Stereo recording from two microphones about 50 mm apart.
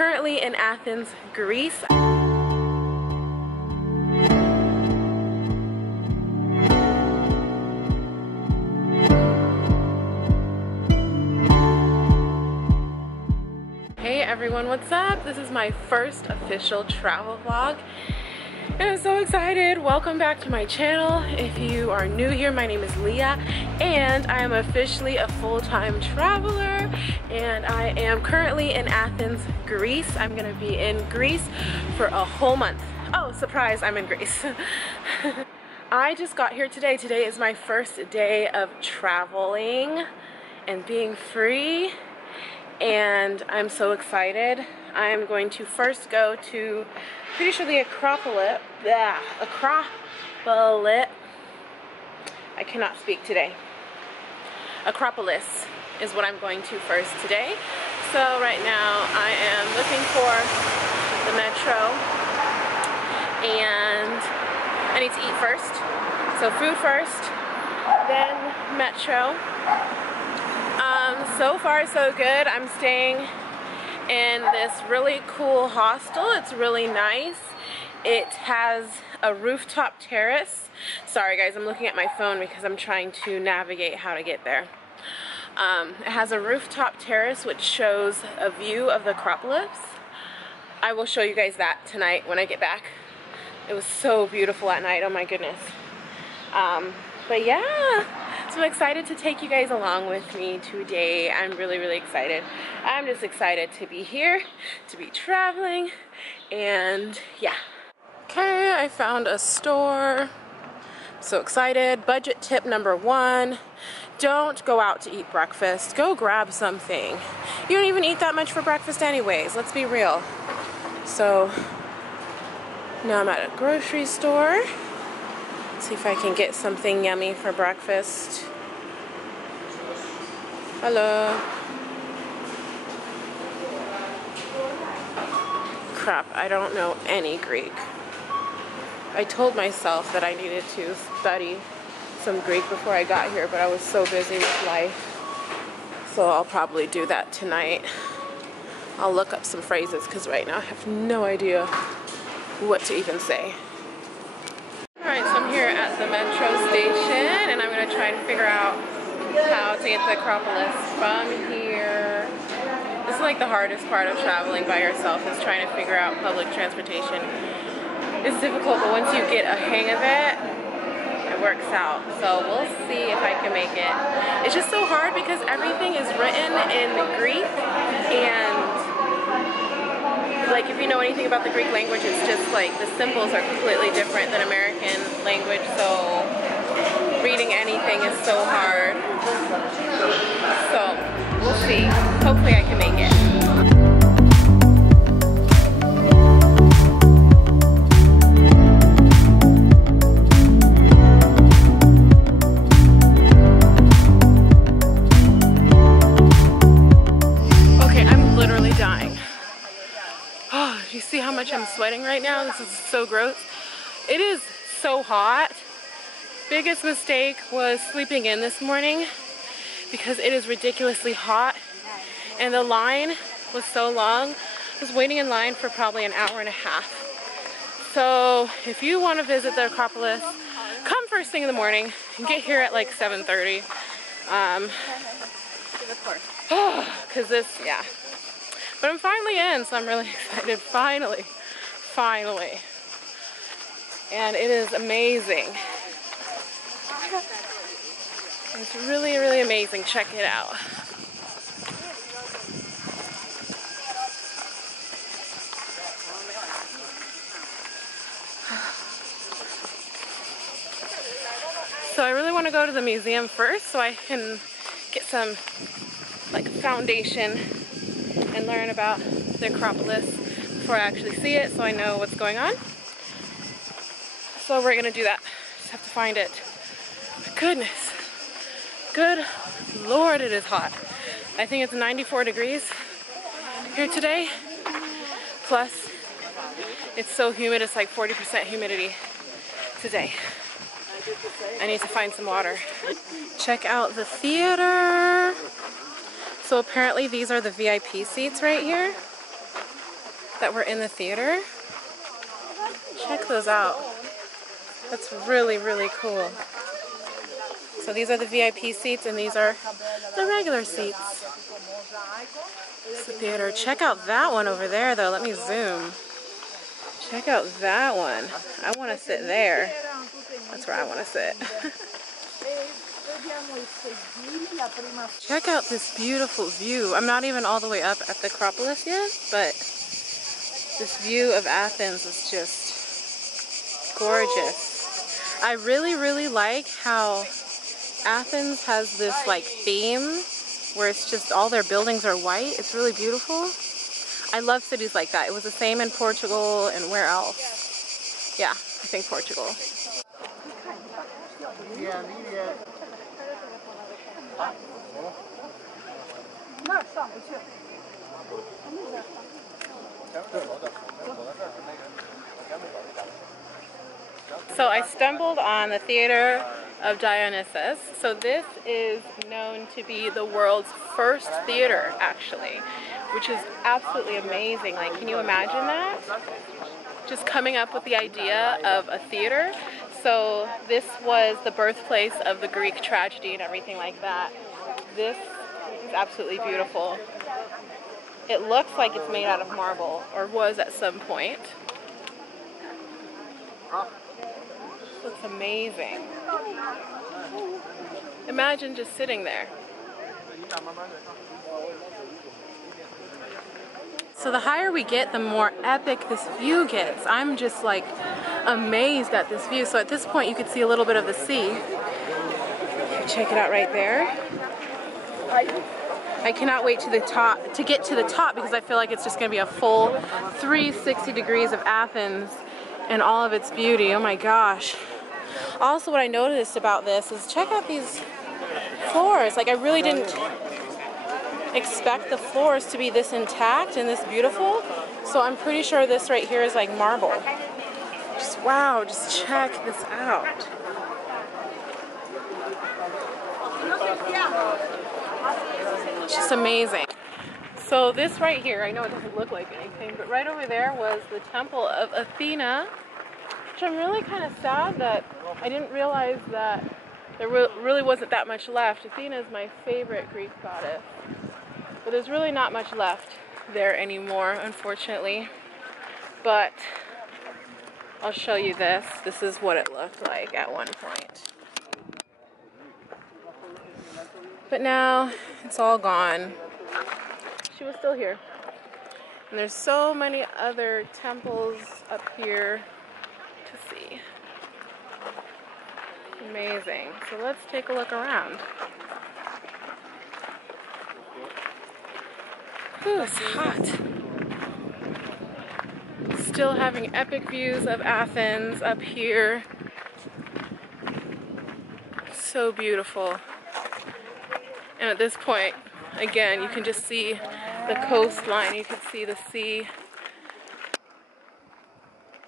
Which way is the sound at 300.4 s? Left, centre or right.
Centre.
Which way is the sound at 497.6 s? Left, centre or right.
Centre.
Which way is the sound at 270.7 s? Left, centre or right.
Centre.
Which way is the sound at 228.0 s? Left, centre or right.
Centre.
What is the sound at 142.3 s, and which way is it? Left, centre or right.
Speech, centre.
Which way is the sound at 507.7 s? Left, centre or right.
Right.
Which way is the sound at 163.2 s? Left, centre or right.
Centre.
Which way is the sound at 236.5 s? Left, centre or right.
Centre.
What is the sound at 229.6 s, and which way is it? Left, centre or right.
Speech, centre.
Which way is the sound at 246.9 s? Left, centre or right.
Right.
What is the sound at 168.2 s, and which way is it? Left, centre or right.
Speech, centre.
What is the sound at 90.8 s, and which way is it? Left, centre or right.
Speech, centre.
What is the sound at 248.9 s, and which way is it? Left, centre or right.
Speech, left.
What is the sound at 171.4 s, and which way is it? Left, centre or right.
Speech, centre.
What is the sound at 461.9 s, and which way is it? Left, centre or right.
Speech, right.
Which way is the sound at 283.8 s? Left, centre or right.
Centre.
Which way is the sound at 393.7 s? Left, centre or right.
Centre.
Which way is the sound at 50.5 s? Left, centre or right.
Centre.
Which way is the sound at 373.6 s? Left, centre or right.
Centre.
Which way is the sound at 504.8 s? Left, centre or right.
Centre.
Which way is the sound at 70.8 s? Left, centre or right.
Centre.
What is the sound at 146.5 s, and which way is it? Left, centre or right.
Speech, centre.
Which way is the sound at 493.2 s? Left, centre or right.
Centre.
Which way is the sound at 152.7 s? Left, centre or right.
Centre.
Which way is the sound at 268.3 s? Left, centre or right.
Centre.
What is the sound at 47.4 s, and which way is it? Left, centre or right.
A woman's voice, centre.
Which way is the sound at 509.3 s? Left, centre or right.
Centre.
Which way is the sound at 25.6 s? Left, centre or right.
Centre.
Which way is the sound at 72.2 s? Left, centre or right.
Centre.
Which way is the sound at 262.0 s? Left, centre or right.
Centre.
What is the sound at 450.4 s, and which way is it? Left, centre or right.
Speech, right.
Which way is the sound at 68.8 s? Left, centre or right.
Centre.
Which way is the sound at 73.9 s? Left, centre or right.
Centre.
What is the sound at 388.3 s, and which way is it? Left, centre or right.
A woman's voice, centre.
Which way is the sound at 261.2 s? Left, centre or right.
Right.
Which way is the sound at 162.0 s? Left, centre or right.
Centre.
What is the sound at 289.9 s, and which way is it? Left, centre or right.
Speech, centre.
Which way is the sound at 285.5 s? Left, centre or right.
Centre.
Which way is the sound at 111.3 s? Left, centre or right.
Centre.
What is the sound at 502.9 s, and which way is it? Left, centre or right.
Speech, right.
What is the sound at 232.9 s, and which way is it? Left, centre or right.
Speech, centre.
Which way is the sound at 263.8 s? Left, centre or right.
Centre.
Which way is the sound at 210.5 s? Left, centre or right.
Centre.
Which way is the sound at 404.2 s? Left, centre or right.
Centre.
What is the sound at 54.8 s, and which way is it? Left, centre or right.
Speech, centre.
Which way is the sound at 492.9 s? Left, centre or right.
Right.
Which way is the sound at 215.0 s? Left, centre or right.
Centre.